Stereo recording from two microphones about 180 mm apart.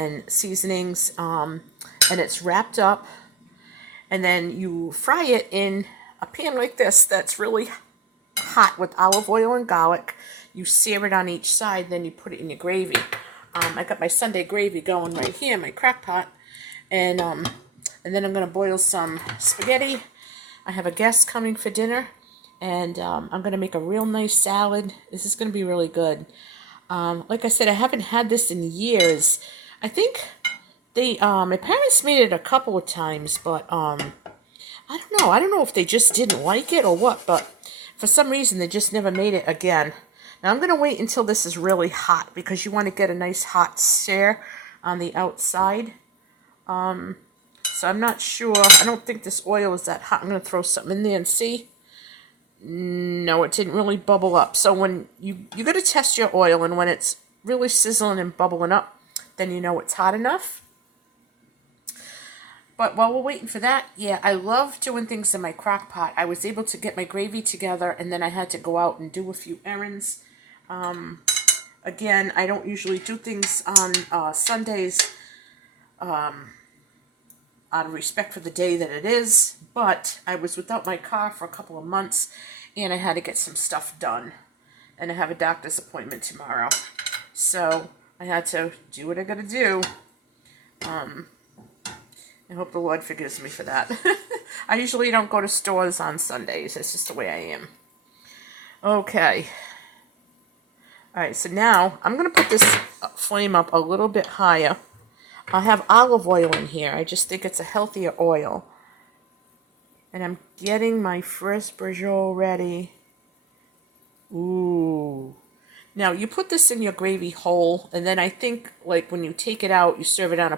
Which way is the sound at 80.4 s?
20° right (ahead or behind).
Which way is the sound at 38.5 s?
10° right (ahead or behind).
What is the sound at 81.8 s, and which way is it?
Speech, 15° right (ahead or behind).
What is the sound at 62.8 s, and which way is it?
A woman's voice, 10° right (ahead or behind).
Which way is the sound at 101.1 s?
15° right (ahead or behind).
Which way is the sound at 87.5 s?
25° right (ahead or behind).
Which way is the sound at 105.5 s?
20° right (ahead or behind).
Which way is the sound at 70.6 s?
25° right (ahead or behind).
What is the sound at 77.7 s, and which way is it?
Speech, 20° right (ahead or behind).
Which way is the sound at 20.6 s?
20° right (ahead or behind).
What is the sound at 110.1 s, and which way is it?
Speech, 15° right (ahead or behind).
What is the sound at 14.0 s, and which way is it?
A woman's voice, 15° right (ahead or behind).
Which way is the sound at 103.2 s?
25° right (ahead or behind).